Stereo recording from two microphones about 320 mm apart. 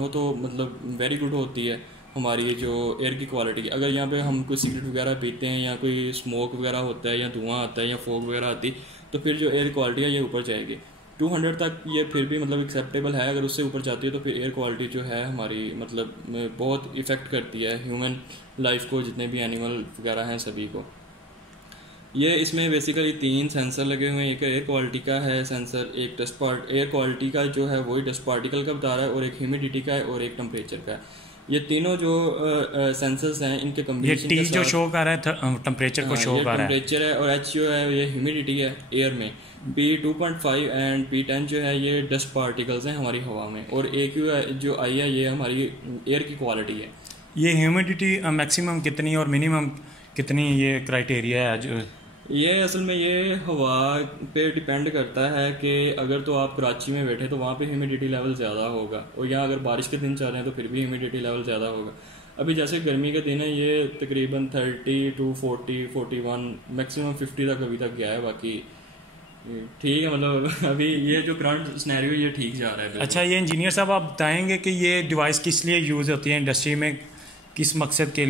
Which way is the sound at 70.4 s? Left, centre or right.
Right.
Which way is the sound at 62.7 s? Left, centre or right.
Right.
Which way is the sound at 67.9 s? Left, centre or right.
Right.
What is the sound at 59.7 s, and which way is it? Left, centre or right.
Speech, centre.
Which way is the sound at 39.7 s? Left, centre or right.
Centre.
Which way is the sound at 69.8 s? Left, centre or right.
Right.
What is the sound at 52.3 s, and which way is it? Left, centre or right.
Mantra, centre.